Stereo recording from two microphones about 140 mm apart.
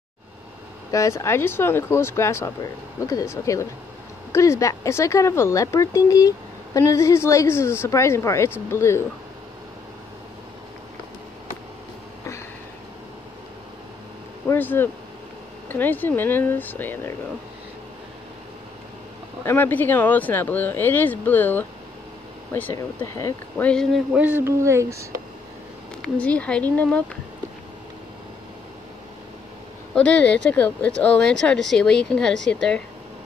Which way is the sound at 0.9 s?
20° left (ahead or behind).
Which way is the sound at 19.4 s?
15° left (ahead or behind).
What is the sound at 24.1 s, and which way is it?
Speech, 10° right (ahead or behind).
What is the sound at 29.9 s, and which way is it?
Speech, 10° left (ahead or behind).